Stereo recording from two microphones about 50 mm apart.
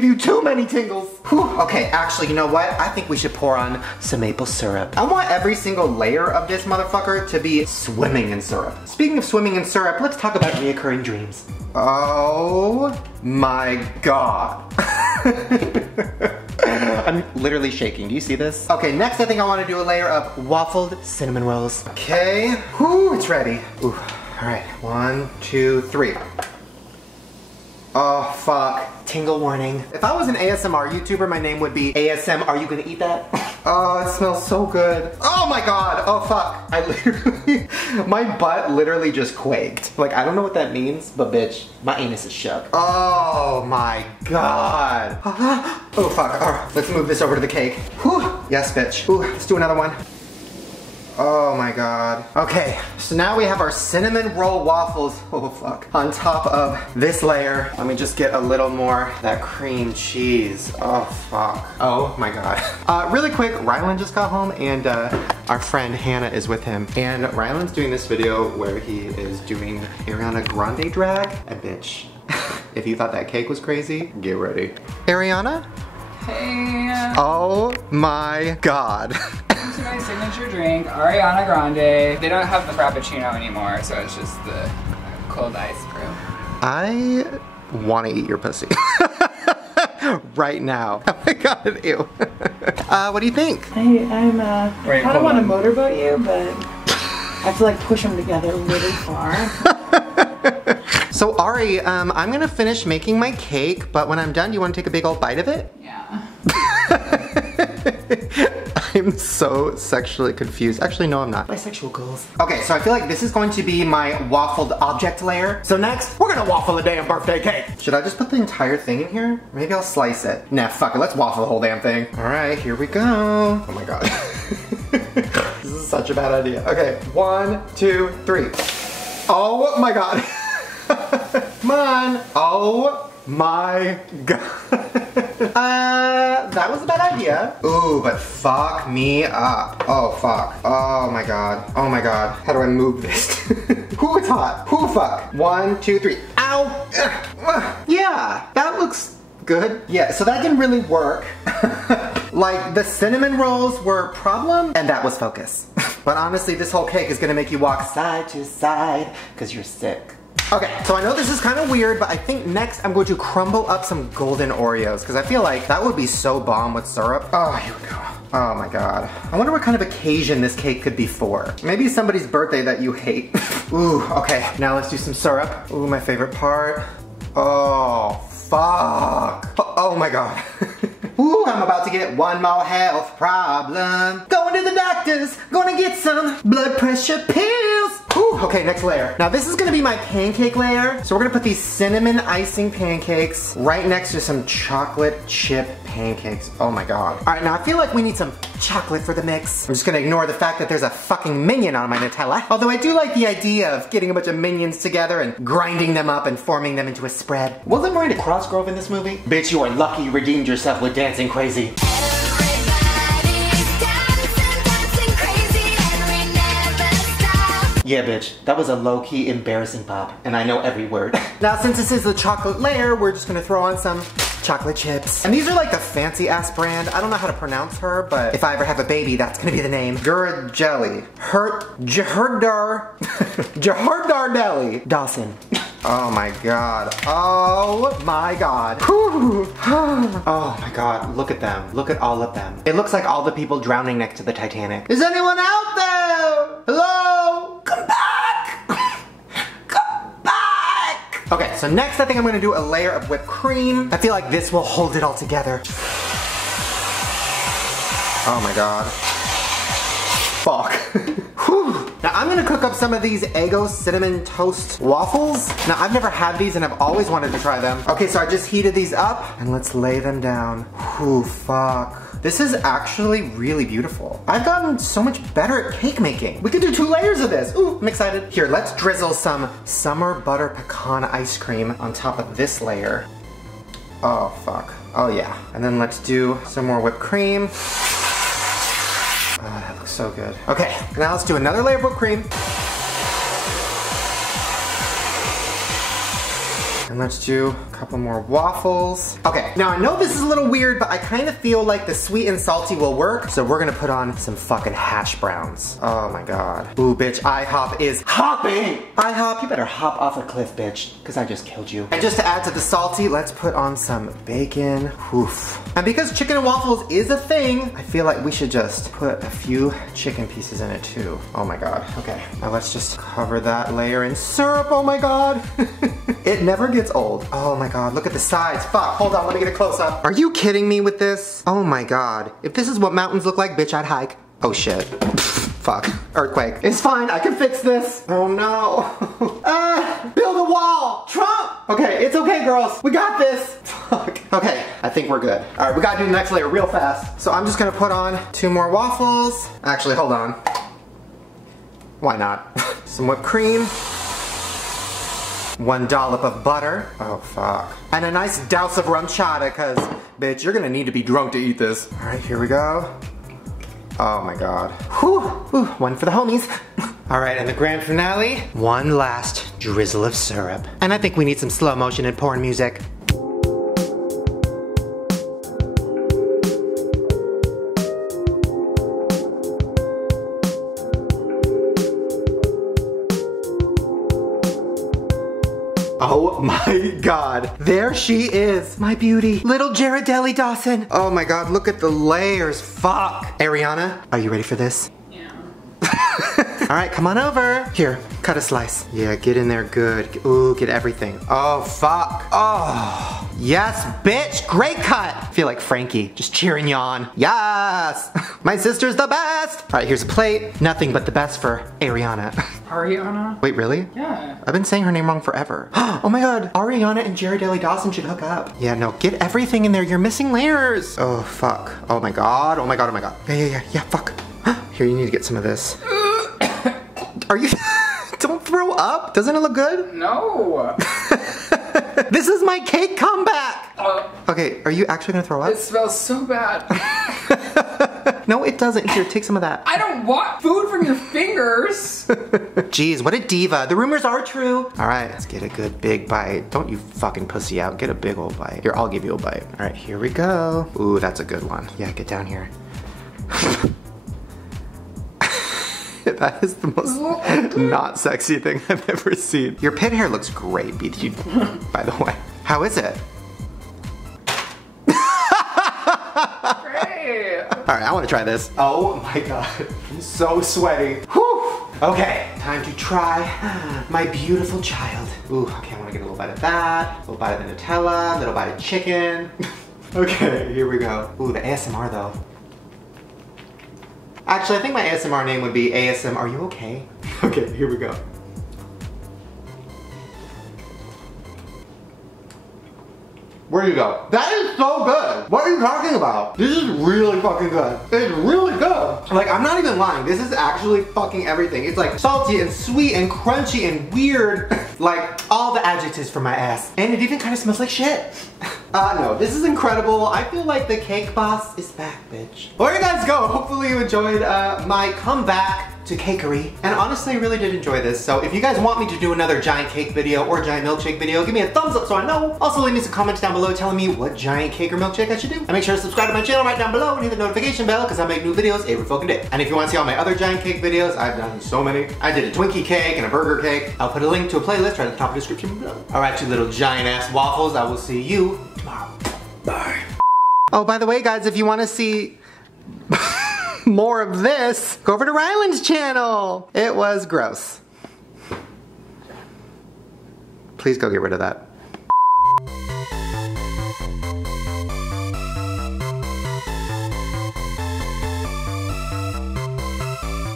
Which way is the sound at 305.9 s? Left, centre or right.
Left.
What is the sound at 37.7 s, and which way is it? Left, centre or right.
Speech, left.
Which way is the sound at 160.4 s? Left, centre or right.
Left.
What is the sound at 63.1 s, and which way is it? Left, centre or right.
Speech, centre.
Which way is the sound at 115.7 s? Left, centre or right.
Left.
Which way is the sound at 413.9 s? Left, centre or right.
Centre.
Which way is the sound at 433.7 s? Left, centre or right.
Centre.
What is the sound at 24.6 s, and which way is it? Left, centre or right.
Speech, centre.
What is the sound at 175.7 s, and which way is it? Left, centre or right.
Speech, left.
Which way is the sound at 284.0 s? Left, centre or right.
Left.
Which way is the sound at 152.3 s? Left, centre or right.
Centre.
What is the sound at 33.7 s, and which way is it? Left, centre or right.
Speech, left.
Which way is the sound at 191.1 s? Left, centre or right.
Left.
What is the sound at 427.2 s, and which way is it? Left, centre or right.
Speech, centre.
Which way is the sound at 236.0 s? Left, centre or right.
Left.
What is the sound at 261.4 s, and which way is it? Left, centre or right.
Gasp, left.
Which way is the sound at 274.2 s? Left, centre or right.
Left.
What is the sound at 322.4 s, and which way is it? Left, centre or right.
Speech, left.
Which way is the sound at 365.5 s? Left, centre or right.
Left.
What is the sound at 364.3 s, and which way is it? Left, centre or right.
Speech, left.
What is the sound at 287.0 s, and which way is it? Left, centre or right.
Speech, left.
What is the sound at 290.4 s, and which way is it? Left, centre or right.
Speech, left.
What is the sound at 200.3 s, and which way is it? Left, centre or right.
A woman's voice, left.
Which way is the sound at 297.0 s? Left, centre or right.
Left.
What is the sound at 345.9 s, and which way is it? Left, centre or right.
Speech, centre.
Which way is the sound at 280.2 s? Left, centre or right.
Left.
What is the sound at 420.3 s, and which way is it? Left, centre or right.
Speech, centre.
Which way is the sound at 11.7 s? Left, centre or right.
Left.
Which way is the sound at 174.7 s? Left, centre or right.
Left.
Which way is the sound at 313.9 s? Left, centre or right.
Left.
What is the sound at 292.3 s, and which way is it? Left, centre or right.
Hair dryer, centre.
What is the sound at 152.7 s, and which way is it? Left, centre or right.
Speech, left.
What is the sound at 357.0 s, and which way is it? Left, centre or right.
Speech, left.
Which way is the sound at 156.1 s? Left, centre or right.
Left.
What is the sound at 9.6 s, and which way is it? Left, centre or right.
Speech, left.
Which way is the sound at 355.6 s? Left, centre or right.
Left.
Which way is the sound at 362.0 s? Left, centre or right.
Left.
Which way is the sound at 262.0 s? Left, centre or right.
Left.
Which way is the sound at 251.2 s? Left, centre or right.
Left.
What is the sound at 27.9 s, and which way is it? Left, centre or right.
A man's voice, left.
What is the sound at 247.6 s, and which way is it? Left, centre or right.
Cough, centre.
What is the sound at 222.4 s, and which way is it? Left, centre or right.
Speech, left.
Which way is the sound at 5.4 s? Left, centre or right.
Left.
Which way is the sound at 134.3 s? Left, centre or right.
Left.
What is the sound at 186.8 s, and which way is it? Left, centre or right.
A woman's voice, left.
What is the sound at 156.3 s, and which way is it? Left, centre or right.
Speech, left.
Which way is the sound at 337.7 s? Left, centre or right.
Right.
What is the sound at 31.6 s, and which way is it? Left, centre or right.
Speech, left.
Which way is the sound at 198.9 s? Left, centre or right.
Left.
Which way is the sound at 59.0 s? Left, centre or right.
Right.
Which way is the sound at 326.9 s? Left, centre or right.
Left.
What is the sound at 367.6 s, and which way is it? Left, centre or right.
Speech, left.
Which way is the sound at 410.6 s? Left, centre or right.
Centre.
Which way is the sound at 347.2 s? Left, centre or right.
Left.